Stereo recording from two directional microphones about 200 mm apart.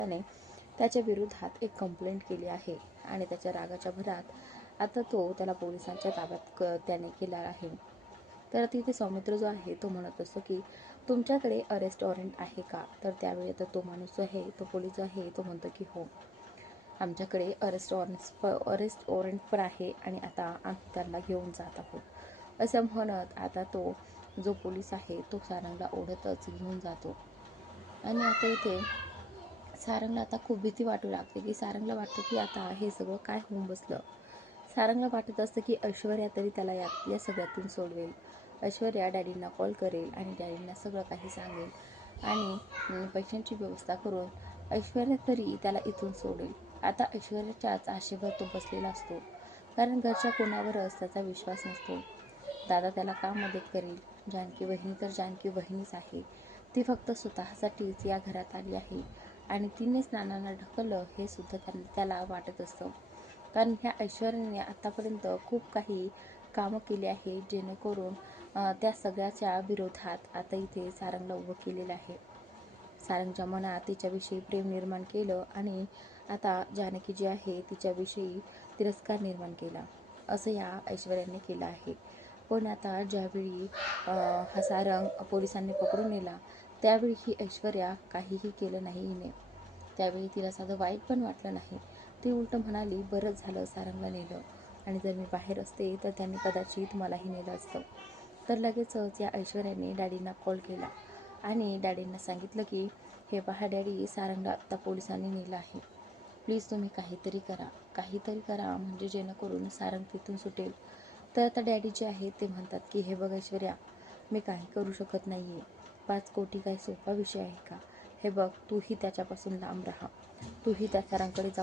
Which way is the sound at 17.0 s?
15° right (ahead or behind).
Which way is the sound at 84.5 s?
15° right (ahead or behind).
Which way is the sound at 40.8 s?
15° right (ahead or behind).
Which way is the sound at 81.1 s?
15° right (ahead or behind).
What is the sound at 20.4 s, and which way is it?
A woman's voice, 10° right (ahead or behind).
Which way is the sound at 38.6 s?
15° right (ahead or behind).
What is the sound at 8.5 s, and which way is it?
A woman's voice, 15° right (ahead or behind).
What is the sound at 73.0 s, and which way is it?
A woman's voice, 15° right (ahead or behind).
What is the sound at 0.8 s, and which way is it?
A woman's voice, 15° right (ahead or behind).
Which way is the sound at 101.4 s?
15° right (ahead or behind).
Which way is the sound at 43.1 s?
15° right (ahead or behind).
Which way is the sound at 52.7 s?
15° right (ahead or behind).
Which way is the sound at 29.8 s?
20° right (ahead or behind).